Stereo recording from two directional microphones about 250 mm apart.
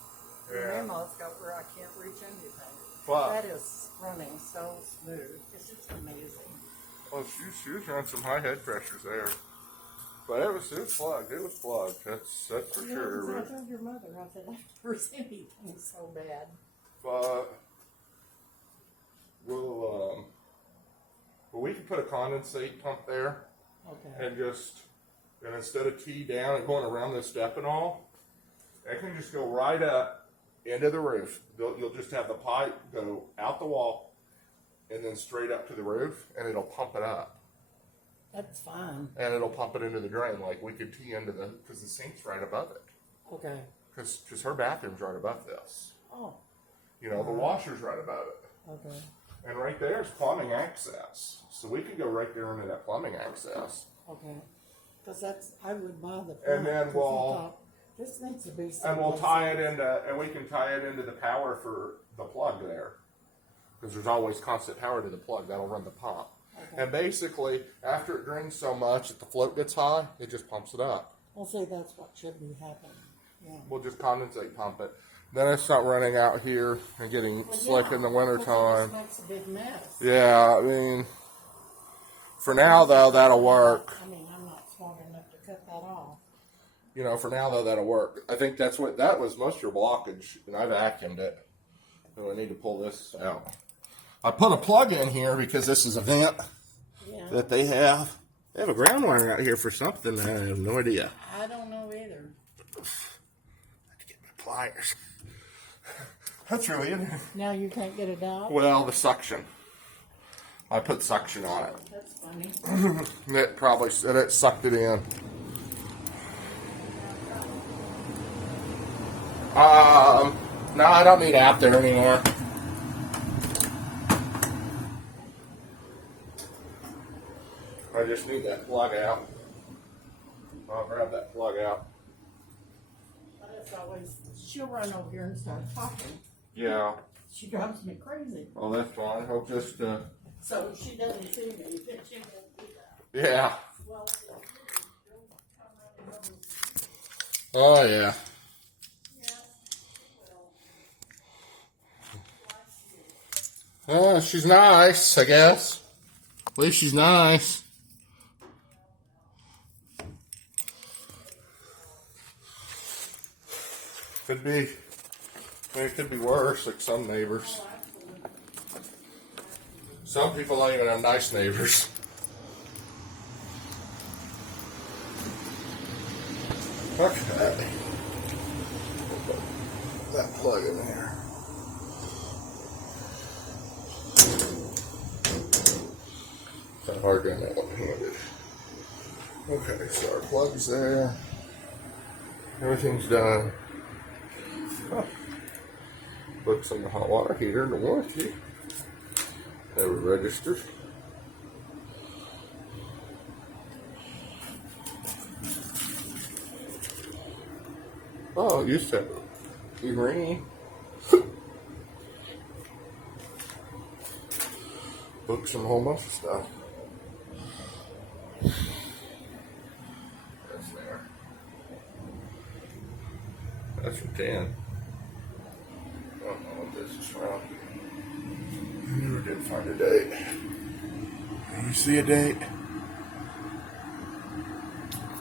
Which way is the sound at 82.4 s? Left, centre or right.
Centre.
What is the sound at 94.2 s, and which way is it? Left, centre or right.
Speech, centre.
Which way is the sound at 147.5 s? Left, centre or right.
Left.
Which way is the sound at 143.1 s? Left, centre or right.
Centre.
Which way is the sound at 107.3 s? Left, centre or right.
Centre.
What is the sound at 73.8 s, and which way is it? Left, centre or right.
Speech, centre.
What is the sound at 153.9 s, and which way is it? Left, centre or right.
Speech, left.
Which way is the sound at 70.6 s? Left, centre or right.
Centre.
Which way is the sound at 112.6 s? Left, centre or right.
Centre.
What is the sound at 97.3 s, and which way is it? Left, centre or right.
Speech, centre.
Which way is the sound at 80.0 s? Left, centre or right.
Centre.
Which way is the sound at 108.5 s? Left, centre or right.
Centre.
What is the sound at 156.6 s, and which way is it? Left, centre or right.
Speech, centre.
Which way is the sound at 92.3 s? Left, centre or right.
Centre.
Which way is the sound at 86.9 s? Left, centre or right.
Centre.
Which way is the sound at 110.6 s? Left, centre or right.
Centre.